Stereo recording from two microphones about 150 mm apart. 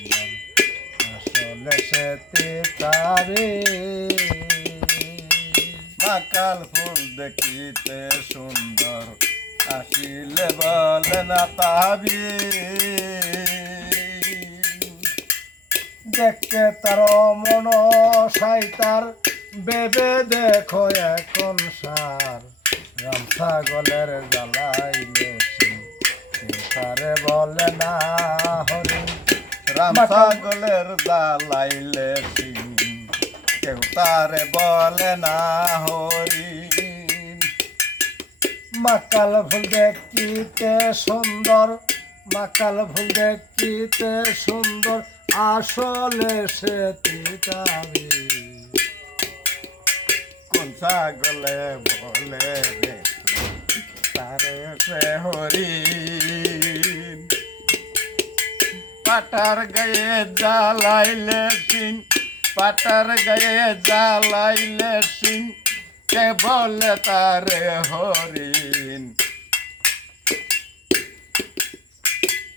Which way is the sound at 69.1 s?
10° left (ahead or behind).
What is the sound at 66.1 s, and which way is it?
Music, 20° right (ahead or behind).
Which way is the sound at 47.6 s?
10° left (ahead or behind).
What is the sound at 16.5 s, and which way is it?
Music, 15° left (ahead or behind).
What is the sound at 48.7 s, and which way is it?
Music, 15° right (ahead or behind).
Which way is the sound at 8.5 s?
20° left (ahead or behind).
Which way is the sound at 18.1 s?
15° left (ahead or behind).